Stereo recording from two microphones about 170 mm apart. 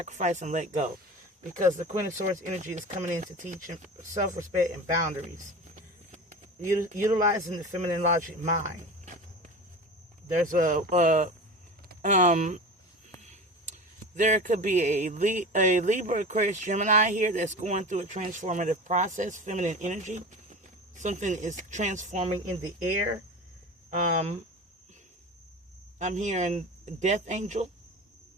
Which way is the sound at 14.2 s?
45° right (ahead or behind).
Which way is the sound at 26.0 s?
45° right (ahead or behind).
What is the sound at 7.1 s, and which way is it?
Speech, 45° right (ahead or behind).